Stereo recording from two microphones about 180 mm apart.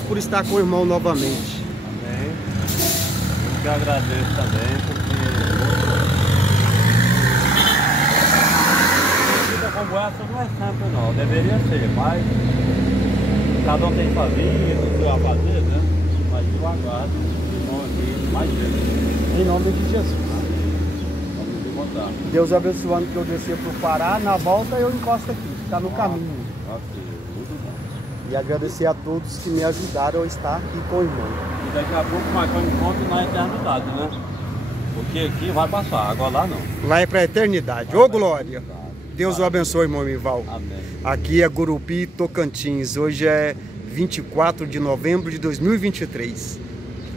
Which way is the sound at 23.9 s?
15° right (ahead or behind).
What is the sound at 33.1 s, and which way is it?
Speech, 25° right (ahead or behind).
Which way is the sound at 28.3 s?
20° right (ahead or behind).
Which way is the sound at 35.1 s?
Centre (ahead or behind).